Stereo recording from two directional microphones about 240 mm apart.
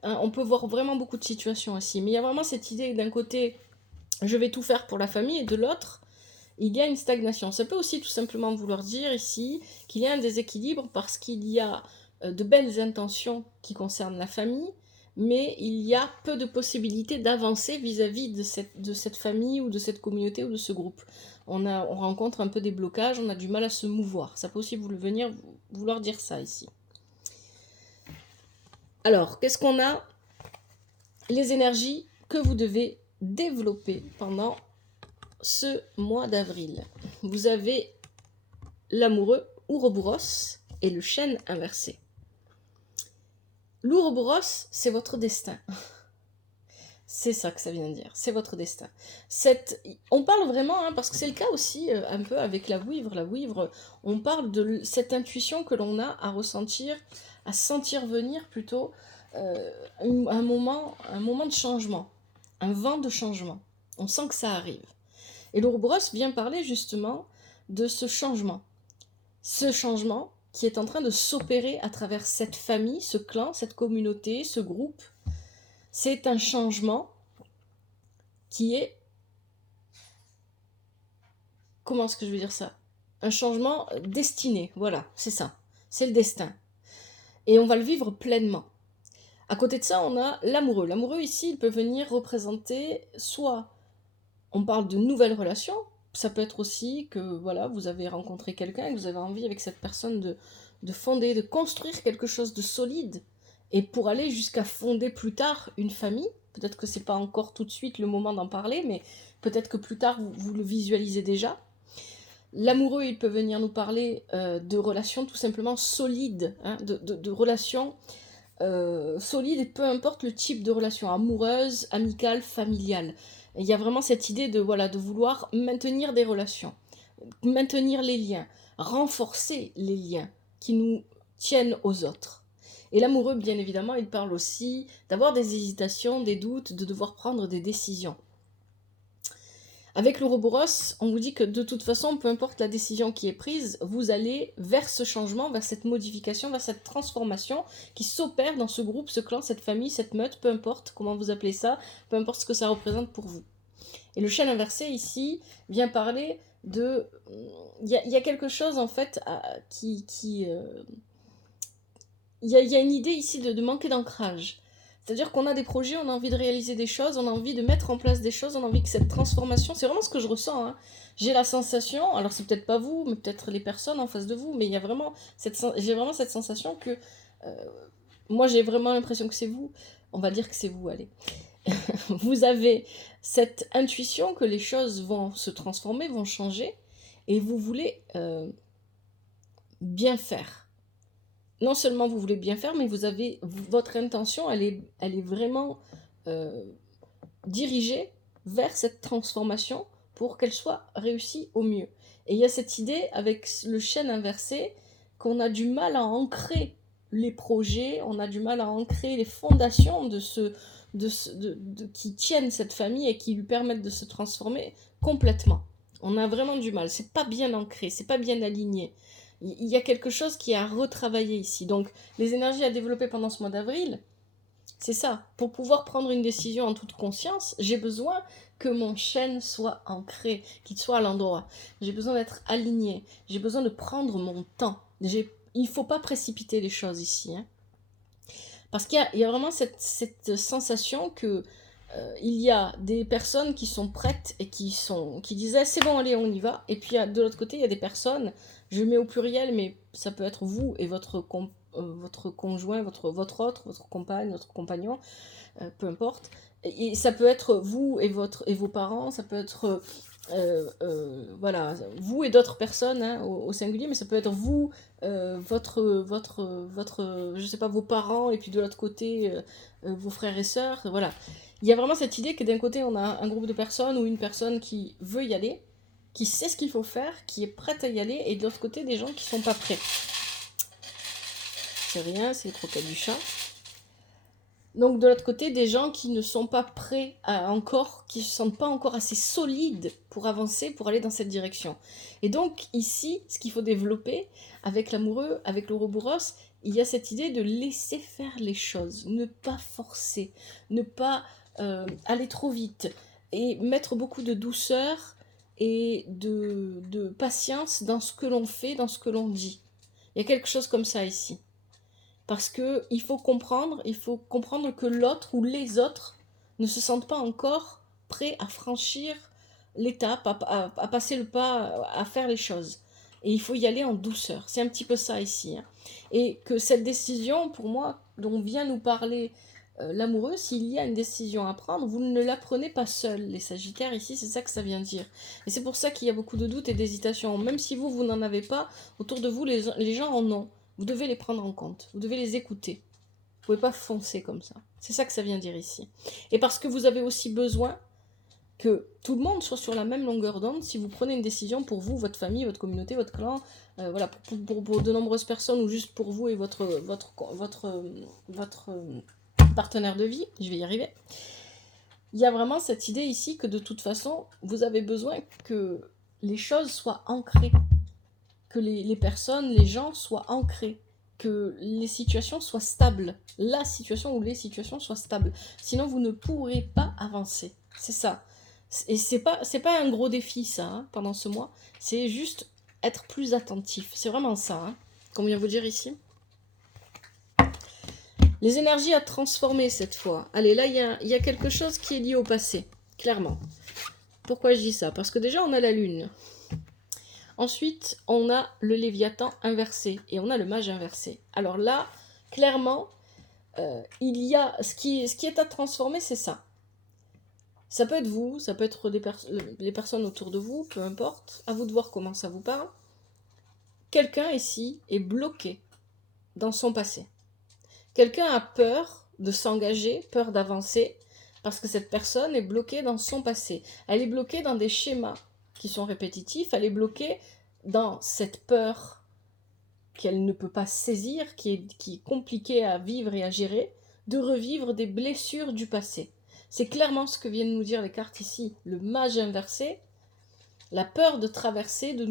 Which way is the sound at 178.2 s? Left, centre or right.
Left.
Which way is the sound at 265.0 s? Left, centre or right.
Left.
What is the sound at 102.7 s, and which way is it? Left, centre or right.
Speech, left.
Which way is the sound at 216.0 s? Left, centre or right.
Left.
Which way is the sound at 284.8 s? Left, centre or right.
Left.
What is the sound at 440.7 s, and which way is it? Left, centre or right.
Speech, left.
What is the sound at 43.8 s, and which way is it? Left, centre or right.
Speech, left.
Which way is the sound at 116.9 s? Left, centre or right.
Left.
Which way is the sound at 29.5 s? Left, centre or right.
Left.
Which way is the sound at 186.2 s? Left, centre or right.
Left.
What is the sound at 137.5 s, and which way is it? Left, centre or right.
Speech, left.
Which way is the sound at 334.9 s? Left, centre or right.
Left.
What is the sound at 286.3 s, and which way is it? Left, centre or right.
Speech, left.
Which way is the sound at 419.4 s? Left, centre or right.
Left.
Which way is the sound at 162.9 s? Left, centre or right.
Left.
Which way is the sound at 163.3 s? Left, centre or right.
Left.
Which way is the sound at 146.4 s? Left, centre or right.
Left.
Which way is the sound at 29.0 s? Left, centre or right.
Left.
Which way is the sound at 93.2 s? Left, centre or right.
Left.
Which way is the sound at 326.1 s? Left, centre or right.
Left.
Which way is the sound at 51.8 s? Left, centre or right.
Left.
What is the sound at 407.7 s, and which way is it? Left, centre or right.
Speech, left.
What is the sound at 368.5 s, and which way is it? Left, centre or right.
Speech, left.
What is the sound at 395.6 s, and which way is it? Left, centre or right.
Speech, left.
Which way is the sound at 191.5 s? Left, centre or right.
Left.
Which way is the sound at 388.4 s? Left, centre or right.
Left.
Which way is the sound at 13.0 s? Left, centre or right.
Left.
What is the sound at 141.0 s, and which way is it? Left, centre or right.
Speech, left.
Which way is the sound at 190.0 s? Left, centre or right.
Left.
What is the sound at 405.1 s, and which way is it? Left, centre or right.
Speech, left.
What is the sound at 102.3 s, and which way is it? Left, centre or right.
Speech, left.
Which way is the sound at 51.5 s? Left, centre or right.
Left.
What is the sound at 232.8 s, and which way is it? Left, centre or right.
Speech, left.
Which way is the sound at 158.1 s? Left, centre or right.
Left.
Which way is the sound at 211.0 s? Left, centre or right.
Left.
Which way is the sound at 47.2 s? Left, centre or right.
Left.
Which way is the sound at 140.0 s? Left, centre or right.
Left.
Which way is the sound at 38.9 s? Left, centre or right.
Left.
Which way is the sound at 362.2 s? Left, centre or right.
Left.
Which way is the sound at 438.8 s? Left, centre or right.
Left.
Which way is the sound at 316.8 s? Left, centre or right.
Left.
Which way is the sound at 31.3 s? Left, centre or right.
Left.